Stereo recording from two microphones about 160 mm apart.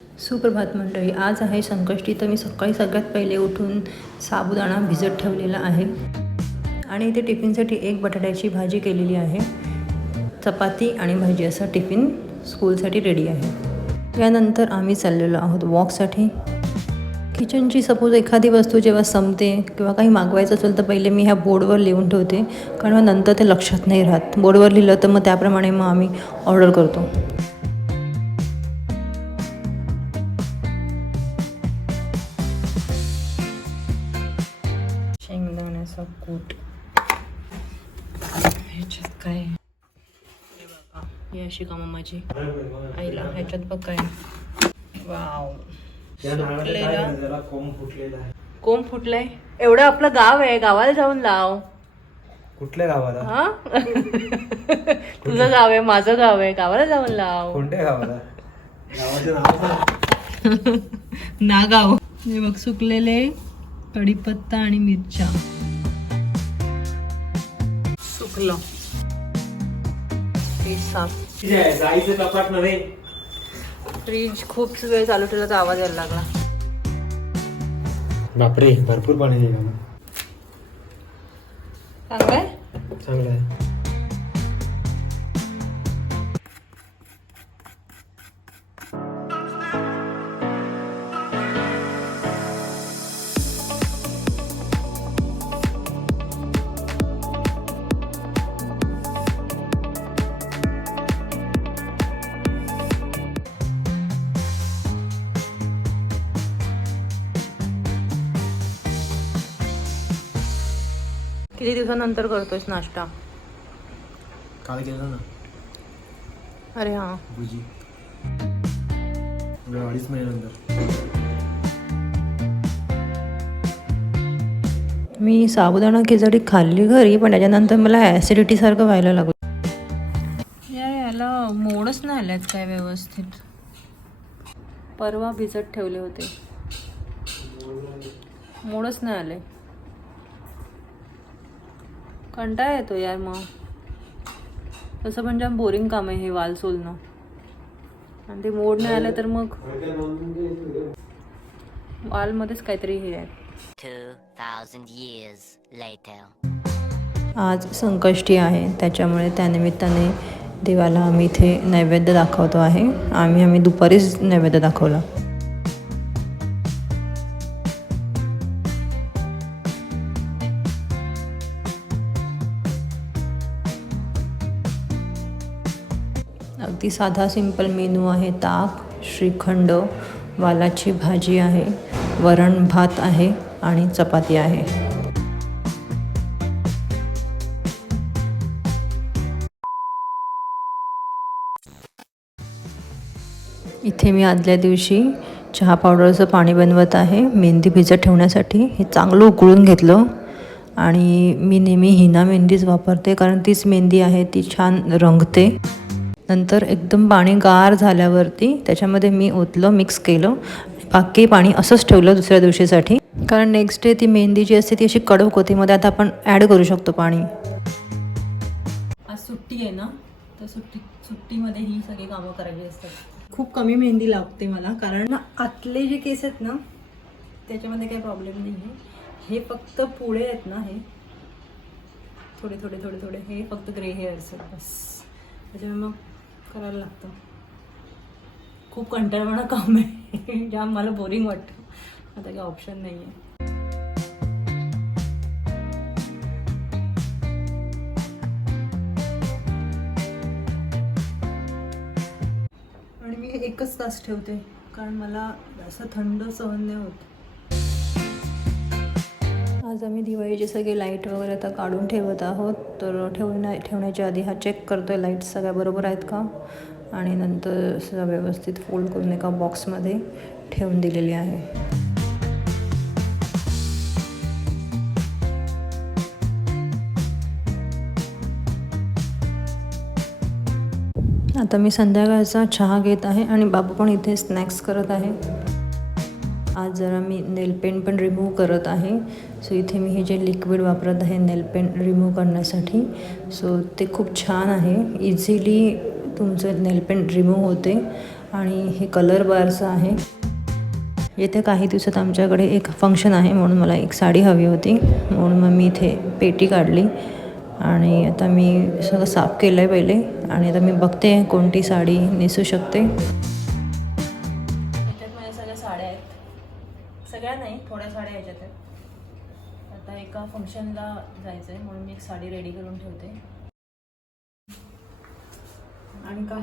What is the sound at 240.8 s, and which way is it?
Speech, centre (ahead or behind).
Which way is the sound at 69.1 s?
Centre (ahead or behind).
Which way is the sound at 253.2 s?
Centre (ahead or behind).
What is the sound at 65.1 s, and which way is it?
Music, centre (ahead or behind).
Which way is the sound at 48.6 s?
Centre (ahead or behind).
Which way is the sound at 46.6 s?
5° right (ahead or behind).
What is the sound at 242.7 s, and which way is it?
A woman's voice, 20° left (ahead or behind).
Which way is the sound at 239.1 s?
35° left (ahead or behind).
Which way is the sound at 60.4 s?
Centre (ahead or behind).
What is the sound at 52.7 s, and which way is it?
A woman's voice, centre (ahead or behind).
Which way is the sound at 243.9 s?
Centre (ahead or behind).